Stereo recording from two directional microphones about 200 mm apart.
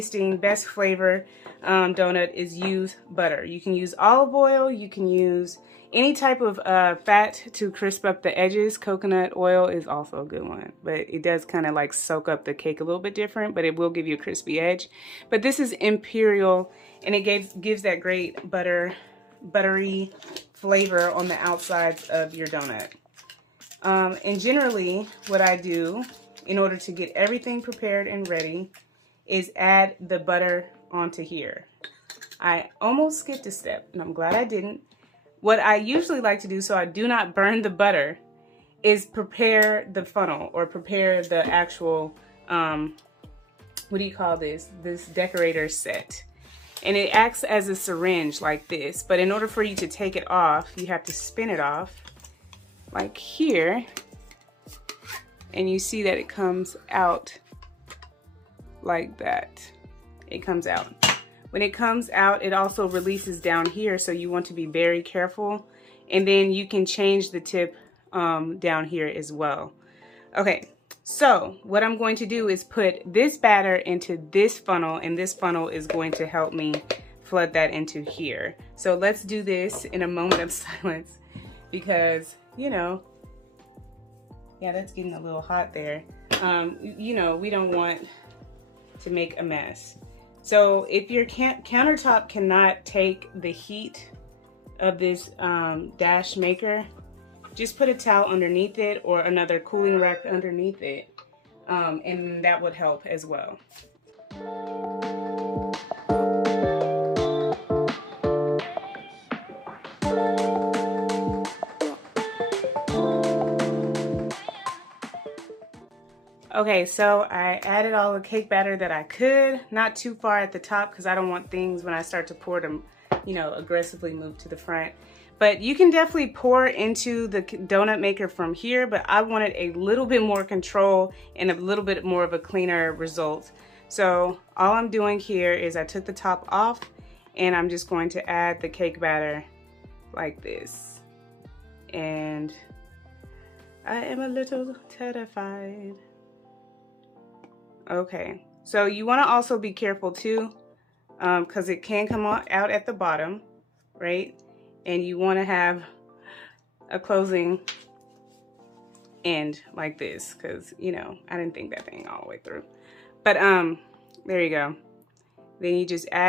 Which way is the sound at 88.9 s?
30° left (ahead or behind).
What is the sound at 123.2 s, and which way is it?
Speech, 15° right (ahead or behind).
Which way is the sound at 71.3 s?
5° left (ahead or behind).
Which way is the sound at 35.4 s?
Centre (ahead or behind).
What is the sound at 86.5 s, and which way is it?
Speech, 30° right (ahead or behind).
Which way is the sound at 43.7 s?
15° right (ahead or behind).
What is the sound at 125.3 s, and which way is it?
Speech, centre (ahead or behind).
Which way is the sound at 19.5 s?
15° right (ahead or behind).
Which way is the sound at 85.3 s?
30° left (ahead or behind).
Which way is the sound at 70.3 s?
Centre (ahead or behind).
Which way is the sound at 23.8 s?
20° right (ahead or behind).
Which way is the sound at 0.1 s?
5° left (ahead or behind).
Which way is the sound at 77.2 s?
5° left (ahead or behind).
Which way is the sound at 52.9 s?
5° right (ahead or behind).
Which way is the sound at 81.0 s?
20° right (ahead or behind).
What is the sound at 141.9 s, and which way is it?
Speech, 10° left (ahead or behind).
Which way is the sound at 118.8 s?
Centre (ahead or behind).